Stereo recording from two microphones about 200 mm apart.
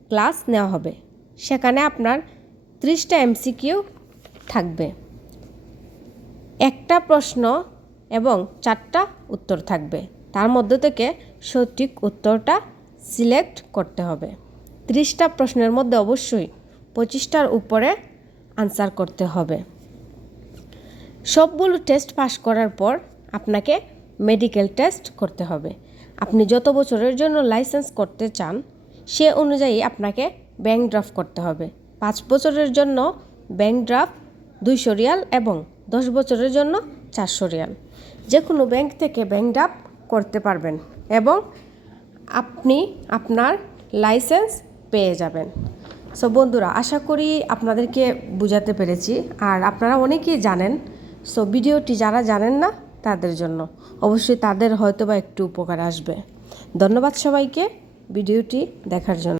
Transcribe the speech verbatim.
Class নেওয়া হবে। সেখানে আপনার ত্রিশটা এমসিকিউ থাকবে, একটা প্রশ্ন এবং চারটা উত্তর থাকবে। তার মধ্যে থেকে সঠিক উত্তরটা সিলেক্ট করতে হবে। ত্রিশটা প্রশ্নের মধ্যে অবশ্যই পঁচিশটার উপরে আনসার করতে হবে। সবগুলো টেস্ট পাস করার পর আপনাকে মেডিকেল টেস্ট করতে হবে। আপনি যত বছরের জন্য লাইসেন্স করতে চান সে অনুযায়ী আপনাকে ব্যাংক ড্রাফট করতে হবে। পাঁচ বছরের জন্য ব্যাংক ড্রাফট দুইশো রিয়াল এবং দশ বছরের জন্য চারশো রিয়াল। যে কোনো ব্যাংক থেকে ব্যাংক ড্রাফট করতে পারবেন এবং আপনি আপনার লাইসেন্স পেয়ে যাবেন। সো বন্ধুরা, আশা করি আপনাদেরকে বুঝাতে পেরেছি। আর আপনারা অনেকেই জানেন, সো ভিডিওটি যারা জানেন না তাদের জন্য অবশ্যই তাদের হয়তো বা একটু উপকার আসবে। ধন্যবাদ সবাইকে ভিডিওটি দেখার জন্য।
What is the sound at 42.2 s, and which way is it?
A woman's voice, 25° right (ahead or behind).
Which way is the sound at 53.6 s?
5° right (ahead or behind).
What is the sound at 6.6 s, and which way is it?
A woman's voice, centre (ahead or behind).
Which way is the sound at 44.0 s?
20° right (ahead or behind).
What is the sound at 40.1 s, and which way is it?
A woman's voice, 10° right (ahead or behind).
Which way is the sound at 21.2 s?
Centre (ahead or behind).